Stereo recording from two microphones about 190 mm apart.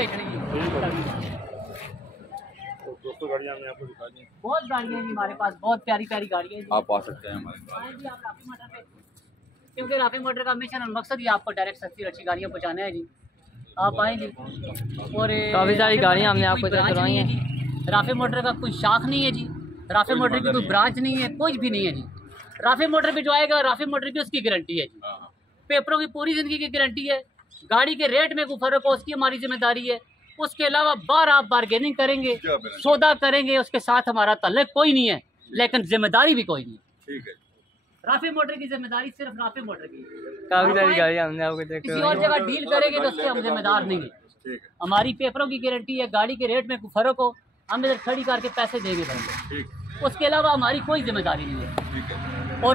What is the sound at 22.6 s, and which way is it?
Speech, 10° right (ahead or behind).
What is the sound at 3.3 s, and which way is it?
Speech, 25° right (ahead or behind).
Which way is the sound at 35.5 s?
Centre (ahead or behind).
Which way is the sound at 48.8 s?
55° right (ahead or behind).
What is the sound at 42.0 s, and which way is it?
A woman's voice, 15° right (ahead or behind).